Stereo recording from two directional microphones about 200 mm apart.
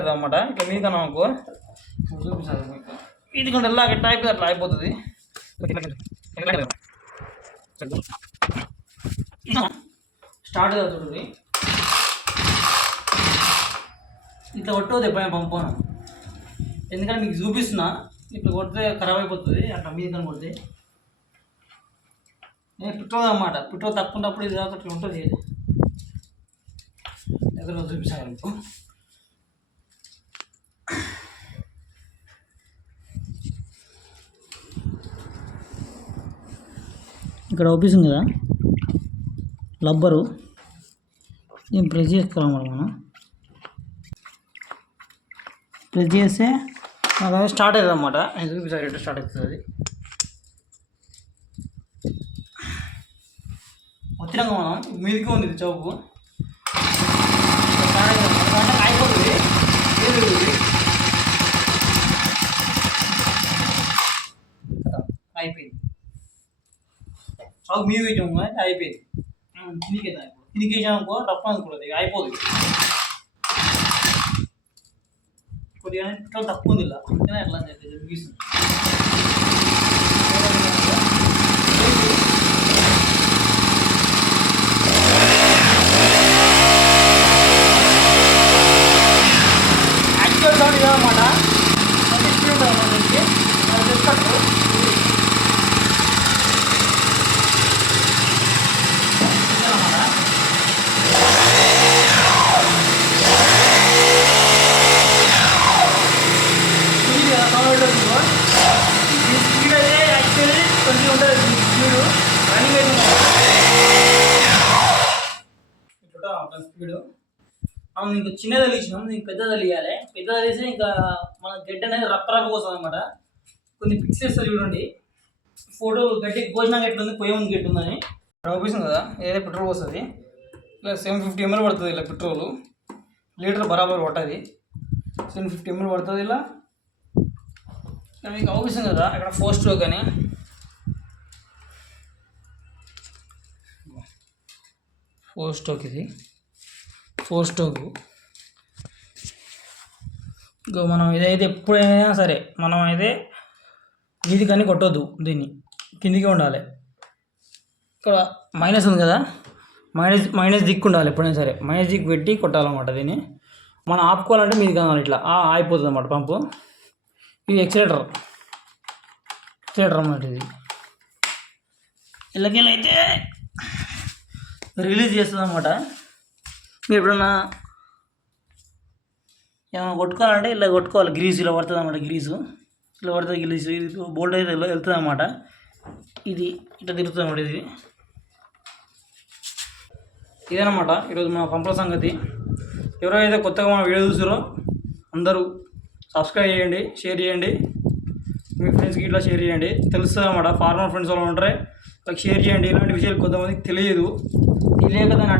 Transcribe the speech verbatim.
అన్నమాట. ఇట్లా మీద కన్నా అనుకో చూపిస్తాను, ఇది కొంచెం ఎలా అట్లా అయిపోతుంది, అట్లా అయిపోతుంది. స్టార్ట్ కదా చూడండి, ఇట్లా కొట్టవద్దు ఎప్పుడైనా పంపు, ఎందుకంటే మీకు చూపిస్తున్నా. ఇట్లా కొడితే ఖరాబ్ అయిపోతుంది, అట్లా మీద కానీ కొడితే పెట్రోల్ అన్నమాట. పెట్రోల్ తక్కువ ఉన్నప్పుడు ఇది కాక ఇట్లా ఉంటుంది. ఎదురు చూపిస్తాను మీకు. ఇక్కడ ఓపిస్తుంది కదా లబ్బరు, నేను ప్రెస్ చేసుకోవాలి. మనం ప్రెస్ చేస్తే అలాగే స్టార్ట్ అవుతుంది అన్నమాట. చూపిస్తారు ఎట్లా స్టార్ట్ అవుతుంది. అది వచ్చినాక మనం మీదికి ఉంది చౌకు అయిపోతుంది. అయిపోయింది చౌకు మీద వేసాము, అయిపోయింది. తినికేద్దాం, ఇప్పుడు తినికేసామనుకో రప్ప అనుకోలేదు, అయిపోతుంది. కొద్దిగా పెట్రోల్ తక్కువ ఉంది ఇలా, అందుకనే ఎట్లా ముగిస్తుంది. యాక్చువల్ సౌండ్ ఇదన్నమాట. స్పీడ్ అయితే యాక్చువల్లీ ట్వంటీ ఉంటుంది స్పీడ్, రన్నింగ్ అయితే స్పీడ్. మనం ఇంకా చిన్నది తెలిసినాం, ఇంకా పెద్దది తెలియాలి. పెద్దది తెలిసి ఇంకా మన గడ్డ అనేది రప్ప రప్ప వస్తుంది అనమాట. కొన్ని పిక్స్ వేస్తారు చూడండి, ఫోటో గడ్డి భోజనం గట్టి ఉంది, పొయ్యి ఉంది గట్టి ఉందని చూపిస్తుంది కదా. ఏదైతే పెట్రోల్ వస్తుంది ఇలా సెవెన్ ఫిఫ్టీ ఎంఎల్ పడుతుంది. ఇలా పెట్రోల్ లీటర్ బరాబర్ పట్టది, సెవెన్ ఫిఫ్టీ ఎంఎల్ పడుతుంది. ఇలా మీకు అవుపిస్తుంది కదా ఇక్కడ ఫోర్ స్ట్రోక్ అని. ఫోర్ స్ట్రోక్ ఇది ఫోర్ స్ట్రోక్. ఇంకా మనం ఇదైతే ఎప్పుడైనా సరే మనం అయితే మీది కానీ కొట్టొద్దు, దీన్ని కిందికి ఉండాలి. ఇక్కడ మైనస్ ఉంది కదా, మైనస్ మైనస్ దిక్కు ఉండాలి ఎప్పుడైనా సరే. మైనస్ దిక్కు పెట్టి కొట్టాలన్నమాట. దీన్ని మనం ఆపుకోవాలంటే మీది కావాలి, ఇట్లా అయిపోతుంది అన్నమాట పంపు. ఇది ఎక్సిలేటర్ ఎక్సిలేటర్ అన్నమాట. ఇది ఇళ్ళకెళ్ళైతే రిలీజ్ చేస్తుంది అన్నమాట. మీరు ఎప్పుడన్నా ఏమైనా కొట్టుకోవాలంటే ఇలా కొట్టుకోవాలి, గ్రీజు ఇలా పడుతుంది అన్నమాట. గ్రీజు ఇలా పడుతుంది, గ్రీజు ఇది బోల్ట్ అయితే ఇలా వెళ్తుంది అన్నమాట. ఇది ఇట్లా తిరుగుతుంది అన్నమాట. ఇది ఇదేనమాట ఈరోజు మన పంపుల సంగతి. ఎవరైతే కొత్తగా మన వీడియో చూసారో అందరూ సబ్స్క్రైబ్ చేయండి, షేర్ చేయండి, మీ ఫ్రెండ్స్కి ఇట్లా షేర్ చేయండి. తెలుస్తుంది అన్నమాట, ఫార్మర్ ఫ్రెండ్స్ వాళ్ళు ఉంటారే వాళ్ళకి షేర్ చేయండి. ఇలాంటి విషయాలు కొంతమందికి తెలియదు, తెలియక దాన్ని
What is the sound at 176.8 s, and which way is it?
Speech, 5° left (ahead or behind).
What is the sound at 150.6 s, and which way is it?
Speech, 45° left (ahead or behind).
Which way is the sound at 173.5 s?
Centre (ahead or behind).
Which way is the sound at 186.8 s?
Centre (ahead or behind).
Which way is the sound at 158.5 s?
20° left (ahead or behind).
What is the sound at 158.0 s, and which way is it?
Speech, 40° left (ahead or behind).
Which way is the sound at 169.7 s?
20° right (ahead or behind).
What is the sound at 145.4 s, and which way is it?
Speech, 35° right (ahead or behind).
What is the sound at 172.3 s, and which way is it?
Speech, 25° left (ahead or behind).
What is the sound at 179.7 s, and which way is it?
Speech, 5° right (ahead or behind).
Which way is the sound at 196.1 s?
5° left (ahead or behind).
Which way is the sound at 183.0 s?
15° right (ahead or behind).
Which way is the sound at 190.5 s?
5° left (ahead or behind).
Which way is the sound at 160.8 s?
15° right (ahead or behind).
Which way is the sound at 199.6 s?
5° left (ahead or behind).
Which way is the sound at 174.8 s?
5° left (ahead or behind).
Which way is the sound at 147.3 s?
30° right (ahead or behind).